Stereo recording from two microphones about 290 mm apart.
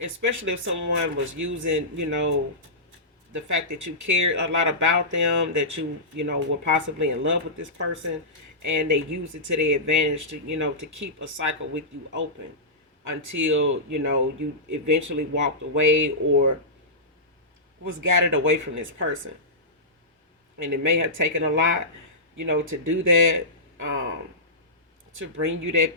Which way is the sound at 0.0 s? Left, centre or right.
Right.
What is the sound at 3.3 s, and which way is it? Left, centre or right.
Speech, right.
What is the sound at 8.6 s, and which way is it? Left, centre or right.
Speech, right.